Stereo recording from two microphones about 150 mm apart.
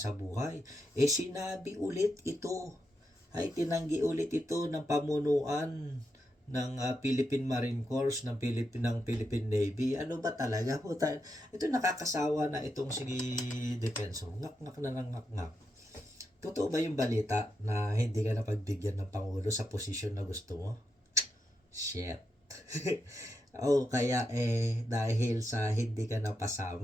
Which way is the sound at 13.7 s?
20° right (ahead or behind).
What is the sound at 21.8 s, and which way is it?
Speech, 20° right (ahead or behind).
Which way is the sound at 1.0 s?
20° right (ahead or behind).